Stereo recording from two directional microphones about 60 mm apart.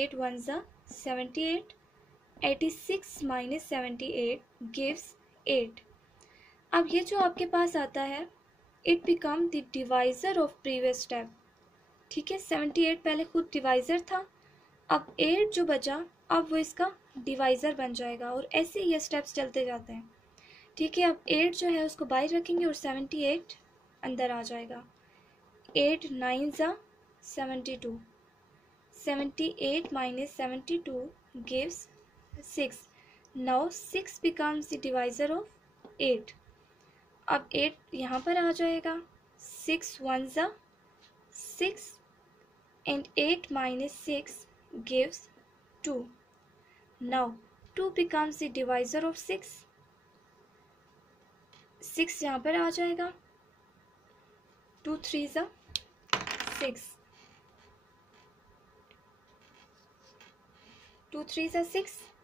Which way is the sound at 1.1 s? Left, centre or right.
Centre.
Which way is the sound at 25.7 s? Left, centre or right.
Centre.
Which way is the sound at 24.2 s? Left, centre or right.
Centre.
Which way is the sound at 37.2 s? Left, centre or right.
Centre.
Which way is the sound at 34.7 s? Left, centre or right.
Left.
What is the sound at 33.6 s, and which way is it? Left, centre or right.
A woman's voice, left.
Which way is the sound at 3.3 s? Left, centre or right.
Centre.